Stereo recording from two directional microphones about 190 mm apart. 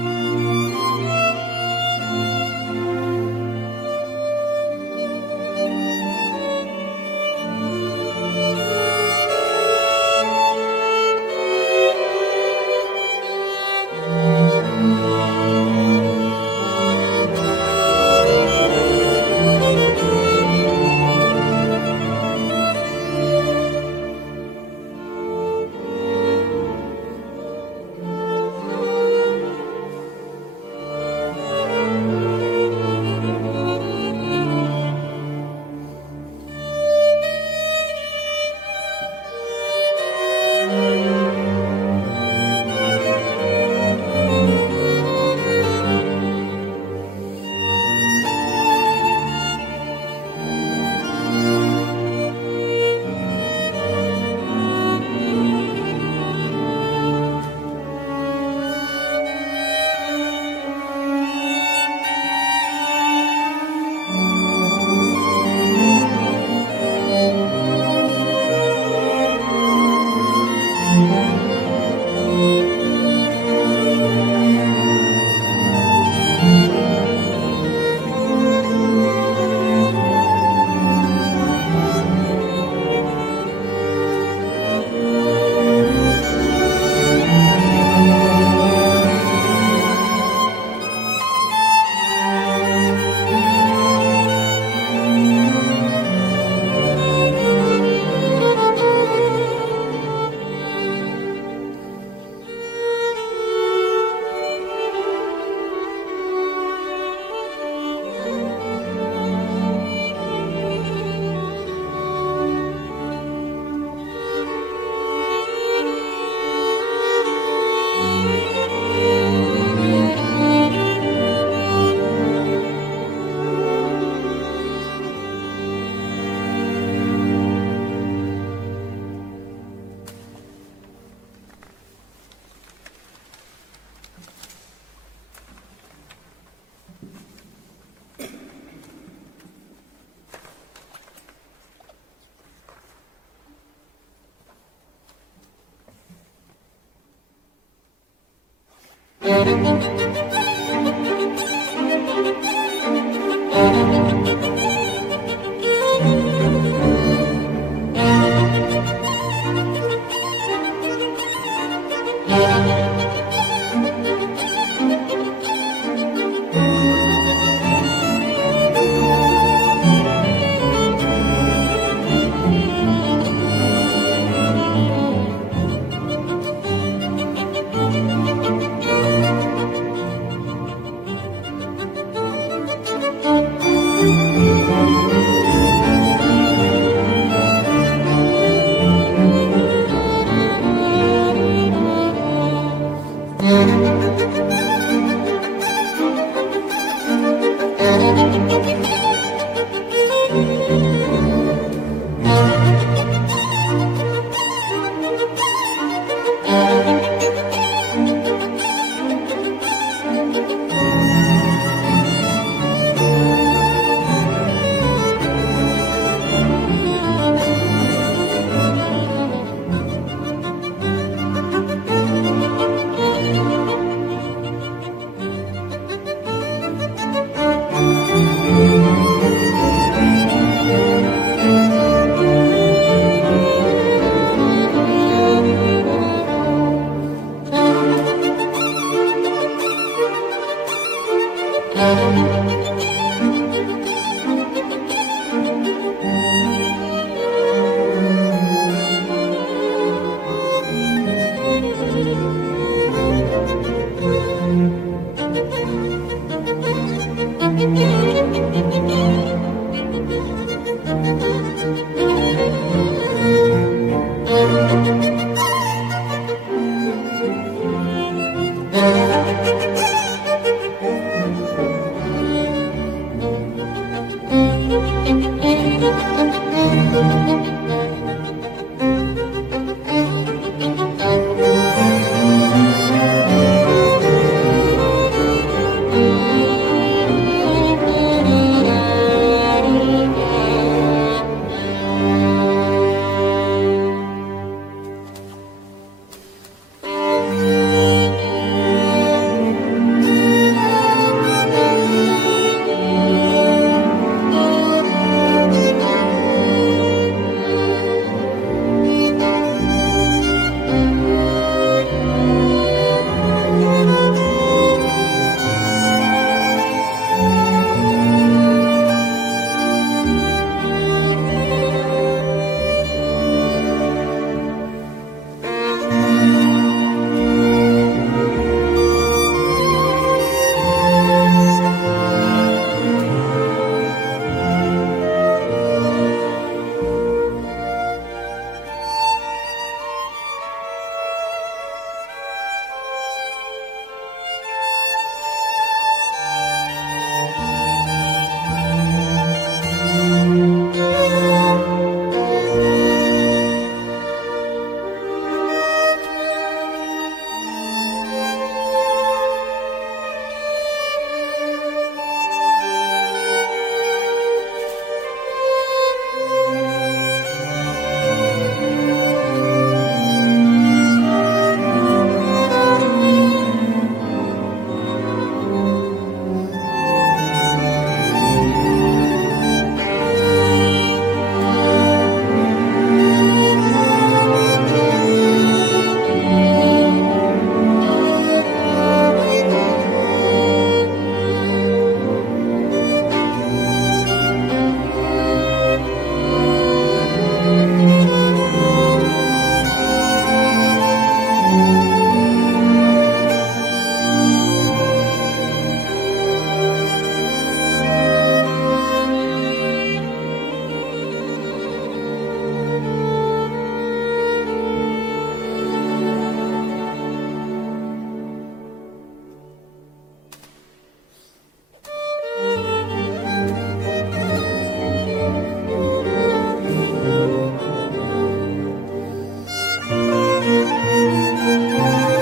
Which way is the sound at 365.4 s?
25° right (ahead or behind).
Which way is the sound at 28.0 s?
25° right (ahead or behind).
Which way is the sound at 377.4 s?
20° right (ahead or behind).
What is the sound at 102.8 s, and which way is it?
Music, 20° right (ahead or behind).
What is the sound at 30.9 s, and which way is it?
Music, 25° right (ahead or behind).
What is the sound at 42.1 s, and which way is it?
Music, 25° right (ahead or behind).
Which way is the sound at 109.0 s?
30° right (ahead or behind).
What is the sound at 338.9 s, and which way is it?
Music, 20° right (ahead or behind).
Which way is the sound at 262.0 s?
25° right (ahead or behind).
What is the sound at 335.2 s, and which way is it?
Music, 15° right (ahead or behind).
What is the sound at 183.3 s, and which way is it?
Music, 20° right (ahead or behind).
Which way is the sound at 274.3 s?
20° right (ahead or behind).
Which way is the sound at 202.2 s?
20° right (ahead or behind).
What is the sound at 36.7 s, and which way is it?
Music, 25° right (ahead or behind).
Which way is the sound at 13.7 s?
20° right (ahead or behind).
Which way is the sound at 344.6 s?
20° right (ahead or behind).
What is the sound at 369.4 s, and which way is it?
Music, 20° right (ahead or behind).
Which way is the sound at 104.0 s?
30° right (ahead or behind).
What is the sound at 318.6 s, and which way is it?
Music, 20° right (ahead or behind).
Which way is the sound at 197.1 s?
20° right (ahead or behind).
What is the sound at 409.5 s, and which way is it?
Music, 30° right (ahead or behind).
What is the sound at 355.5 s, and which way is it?
Music, 15° right (ahead or behind).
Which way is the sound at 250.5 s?
20° right (ahead or behind).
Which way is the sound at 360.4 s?
25° right (ahead or behind).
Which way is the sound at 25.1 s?
30° right (ahead or behind).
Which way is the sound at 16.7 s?
25° right (ahead or behind).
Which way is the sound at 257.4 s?
25° right (ahead or behind).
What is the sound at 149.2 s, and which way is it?
Music, 25° right (ahead or behind).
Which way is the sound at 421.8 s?
20° right (ahead or behind).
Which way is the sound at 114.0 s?
25° right (ahead or behind).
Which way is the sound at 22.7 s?
25° right (ahead or behind).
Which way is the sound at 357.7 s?
20° right (ahead or behind).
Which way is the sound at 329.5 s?
25° right (ahead or behind).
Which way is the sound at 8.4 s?
30° right (ahead or behind).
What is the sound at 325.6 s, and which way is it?
Music, 15° right (ahead or behind).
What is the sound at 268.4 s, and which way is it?
Music, 20° right (ahead or behind).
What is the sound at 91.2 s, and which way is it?
Music, 25° right (ahead or behind).